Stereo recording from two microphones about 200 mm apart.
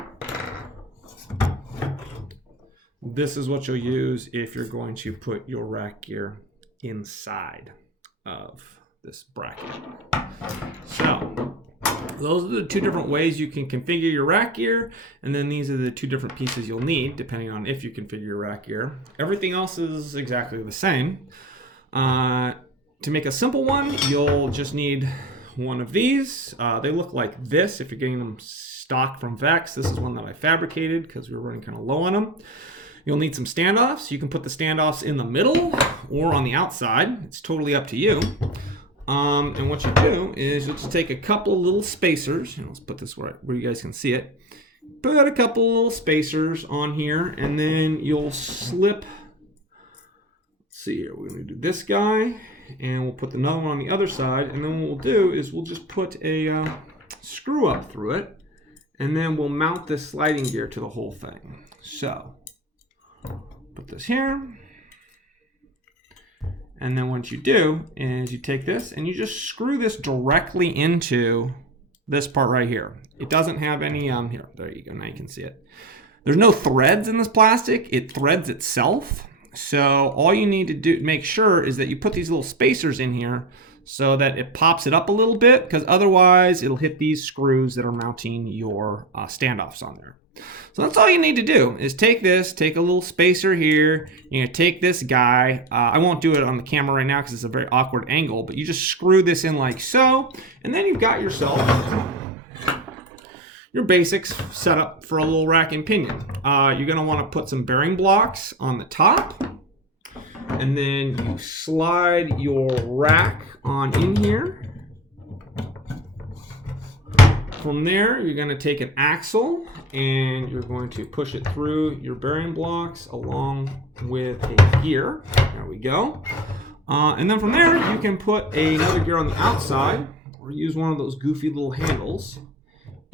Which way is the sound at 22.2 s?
45° right (ahead or behind).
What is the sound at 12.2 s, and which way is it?
Speech, 45° right (ahead or behind).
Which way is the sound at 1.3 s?
15° left (ahead or behind).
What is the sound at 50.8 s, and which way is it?
Speech, 40° right (ahead or behind).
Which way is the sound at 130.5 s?
30° right (ahead or behind).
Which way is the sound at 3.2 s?
40° right (ahead or behind).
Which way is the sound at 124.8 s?
35° right (ahead or behind).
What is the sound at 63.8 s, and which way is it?
Speech, 40° right (ahead or behind).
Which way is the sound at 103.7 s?
45° right (ahead or behind).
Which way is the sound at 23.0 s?
45° right (ahead or behind).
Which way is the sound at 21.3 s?
45° right (ahead or behind).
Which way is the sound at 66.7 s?
40° right (ahead or behind).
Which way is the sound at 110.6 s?
30° right (ahead or behind).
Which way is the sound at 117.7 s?
45° right (ahead or behind).